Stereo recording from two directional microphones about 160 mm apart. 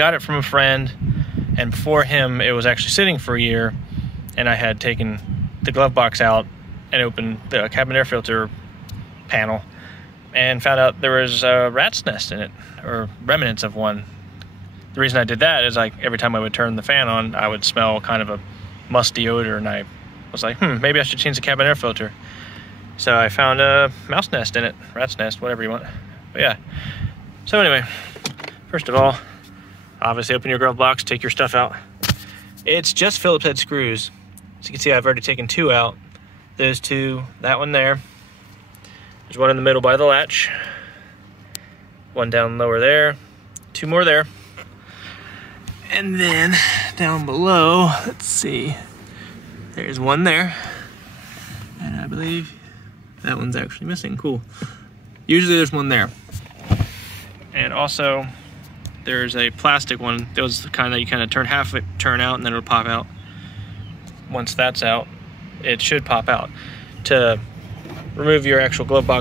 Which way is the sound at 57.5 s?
10° right (ahead or behind).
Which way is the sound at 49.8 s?
5° right (ahead or behind).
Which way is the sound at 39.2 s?
5° right (ahead or behind).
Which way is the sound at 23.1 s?
10° left (ahead or behind).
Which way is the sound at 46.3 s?
20° right (ahead or behind).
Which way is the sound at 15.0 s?
5° left (ahead or behind).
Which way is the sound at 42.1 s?
10° right (ahead or behind).